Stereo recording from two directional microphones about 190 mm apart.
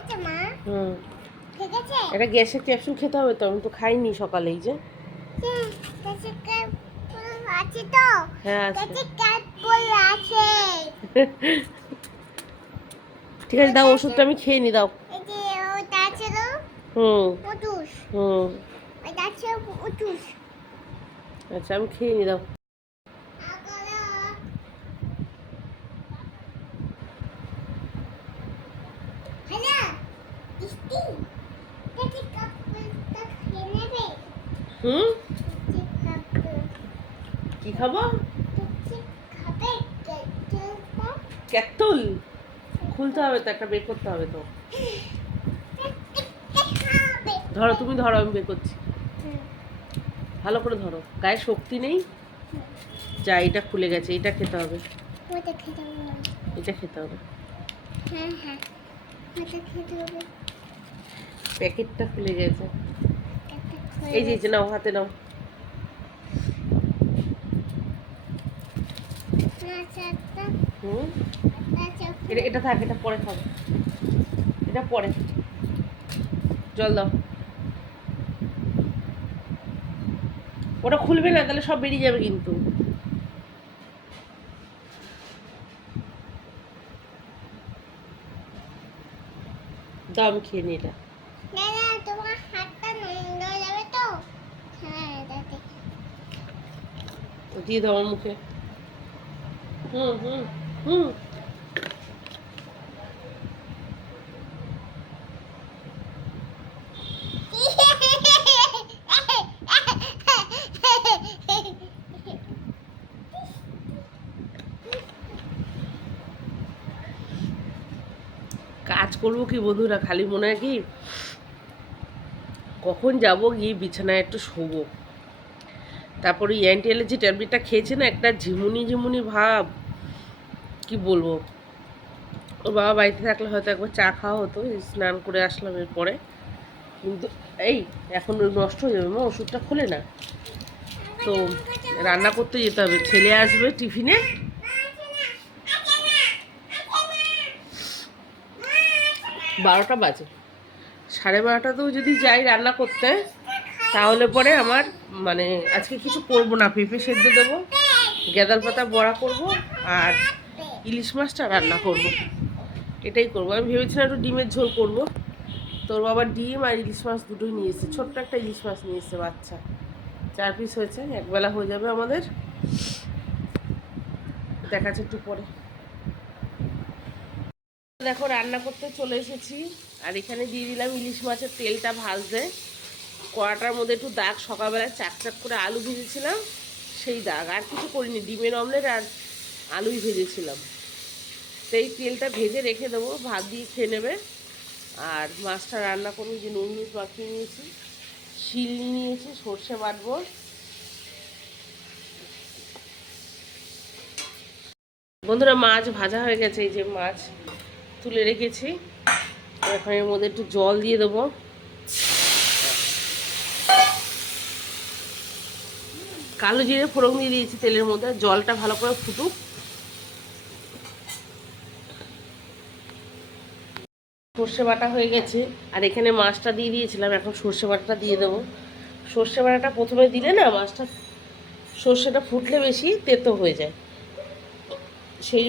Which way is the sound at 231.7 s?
35° left (ahead or behind).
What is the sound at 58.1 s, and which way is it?
A child's voice, 55° left (ahead or behind).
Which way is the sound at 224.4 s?
5° left (ahead or behind).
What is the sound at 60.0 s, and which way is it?
Speech, 25° left (ahead or behind).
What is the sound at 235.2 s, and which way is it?
Speech, 35° left (ahead or behind).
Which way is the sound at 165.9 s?
5° left (ahead or behind).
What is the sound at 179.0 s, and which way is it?
Speech, 15° left (ahead or behind).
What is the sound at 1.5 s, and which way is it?
A child's voice, 35° left (ahead or behind).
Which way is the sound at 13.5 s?
15° left (ahead or behind).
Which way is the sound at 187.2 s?
Centre (ahead or behind).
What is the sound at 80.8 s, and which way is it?
A man's voice, 5° left (ahead or behind).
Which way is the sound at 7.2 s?
5° right (ahead or behind).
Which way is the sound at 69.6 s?
45° left (ahead or behind).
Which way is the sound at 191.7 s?
Centre (ahead or behind).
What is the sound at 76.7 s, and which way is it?
A man's voice, 5° right (ahead or behind).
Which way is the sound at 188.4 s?
Centre (ahead or behind).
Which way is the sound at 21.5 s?
10° right (ahead or behind).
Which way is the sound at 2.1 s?
10° left (ahead or behind).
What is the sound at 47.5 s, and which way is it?
Speech, centre (ahead or behind).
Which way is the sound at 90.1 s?
30° right (ahead or behind).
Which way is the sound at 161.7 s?
25° right (ahead or behind).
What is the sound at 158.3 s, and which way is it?
Speech, 5° left (ahead or behind).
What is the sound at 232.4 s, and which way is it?
A woman's voice, 20° left (ahead or behind).